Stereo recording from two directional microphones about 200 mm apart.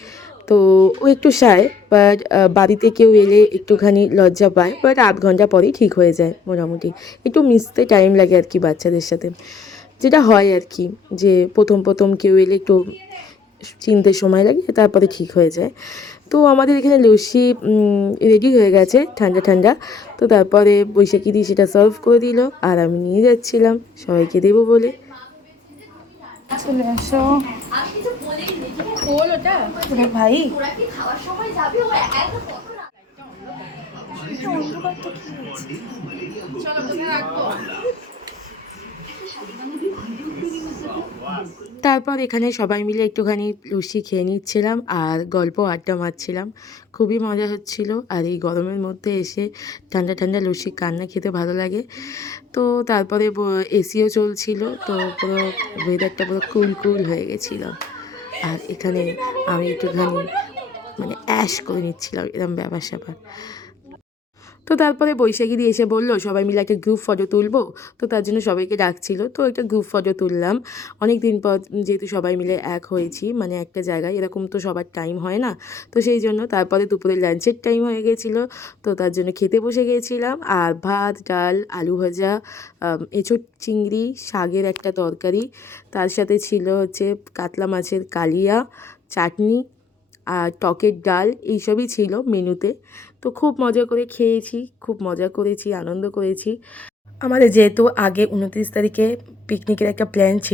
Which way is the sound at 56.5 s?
15° left (ahead or behind).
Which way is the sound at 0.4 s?
15° left (ahead or behind).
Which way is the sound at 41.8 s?
15° left (ahead or behind).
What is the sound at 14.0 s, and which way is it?
Speech, 20° left (ahead or behind).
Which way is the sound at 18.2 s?
20° left (ahead or behind).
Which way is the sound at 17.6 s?
5° left (ahead or behind).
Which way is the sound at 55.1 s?
50° left (ahead or behind).